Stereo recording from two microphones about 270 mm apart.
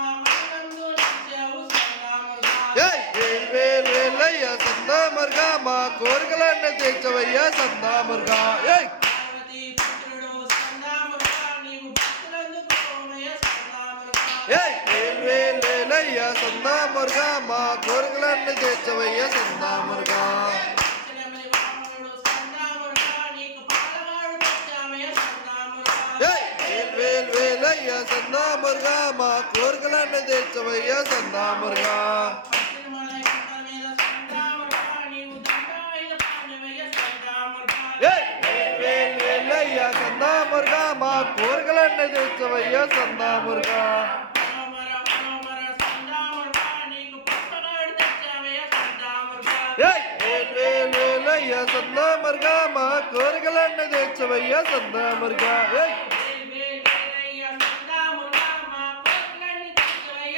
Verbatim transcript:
వేలయ్య సందా మర్గా మా కోరికలన్నీ తీర్చవయ్యా సందా మర్గా వేలయ్య సందా మర్గా మా కోరికలన్నీ తీర్చవయ్యా సందా మర్గా వేలయ్య సందా మర్గా మా కోరికలన్నీ తీర్చవయ్యా సందా మర్గా వేలయ్య సందా మర్గా మా కోరికలన్నీ తీర్చవయ్యా సందా మర్గా వేలయ్య సందా మర్గా మా కోరికలన్నీ తీర్చవయ్యా సందా మర్గా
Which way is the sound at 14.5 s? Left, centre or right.
Centre.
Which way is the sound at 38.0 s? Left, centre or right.
Centre.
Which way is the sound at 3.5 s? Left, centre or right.
Centre.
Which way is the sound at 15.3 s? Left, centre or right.
Centre.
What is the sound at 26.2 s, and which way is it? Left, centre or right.
Music, centre.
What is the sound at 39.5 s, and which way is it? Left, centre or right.
Music, centre.